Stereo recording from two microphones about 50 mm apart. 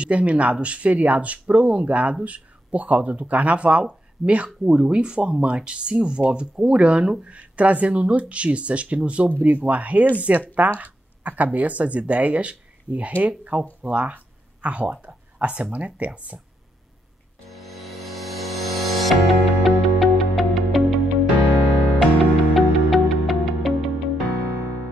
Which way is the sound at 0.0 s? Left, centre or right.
Right.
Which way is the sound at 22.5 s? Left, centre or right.
Centre.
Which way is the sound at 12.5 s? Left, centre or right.
Right.